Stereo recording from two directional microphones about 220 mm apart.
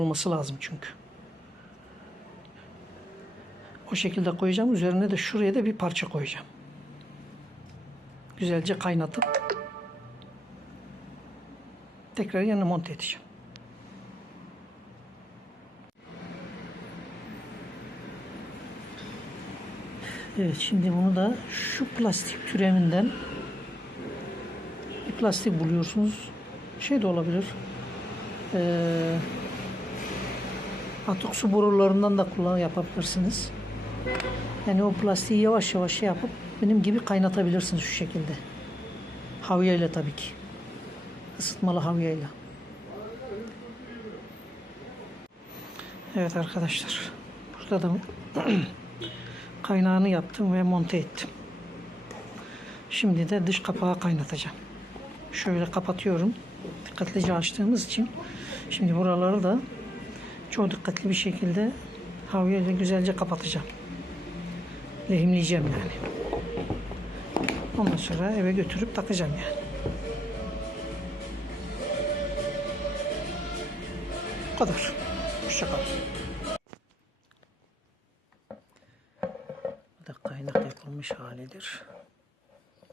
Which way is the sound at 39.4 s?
5° left (ahead or behind).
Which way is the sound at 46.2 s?
5° right (ahead or behind).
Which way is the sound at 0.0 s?
Centre (ahead or behind).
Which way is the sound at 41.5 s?
5° left (ahead or behind).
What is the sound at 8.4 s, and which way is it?
Speech, centre (ahead or behind).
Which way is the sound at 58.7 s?
5° right (ahead or behind).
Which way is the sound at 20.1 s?
5° left (ahead or behind).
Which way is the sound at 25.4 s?
5° left (ahead or behind).